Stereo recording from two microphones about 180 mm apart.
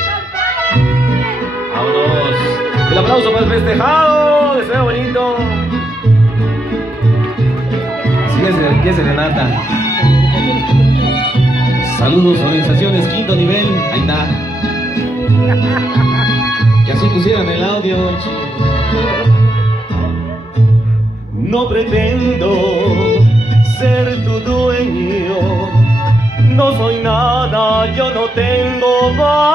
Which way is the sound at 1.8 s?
10° left (ahead or behind).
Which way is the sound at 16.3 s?
20° left (ahead or behind).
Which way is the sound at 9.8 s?
20° left (ahead or behind).